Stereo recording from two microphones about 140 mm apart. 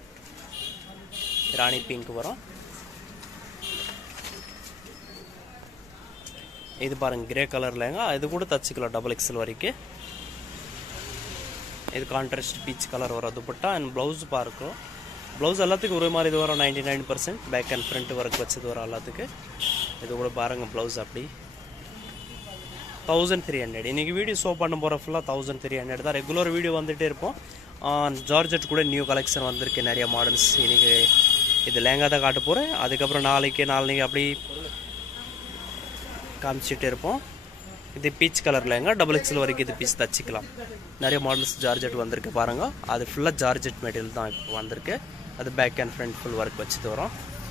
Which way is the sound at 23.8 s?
10° right (ahead or behind).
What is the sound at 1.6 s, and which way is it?
A man's voice, 5° left (ahead or behind).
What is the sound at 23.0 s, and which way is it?
Speech, 10° right (ahead or behind).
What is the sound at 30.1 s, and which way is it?
Speech, 20° left (ahead or behind).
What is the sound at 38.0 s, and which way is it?
Speech, centre (ahead or behind).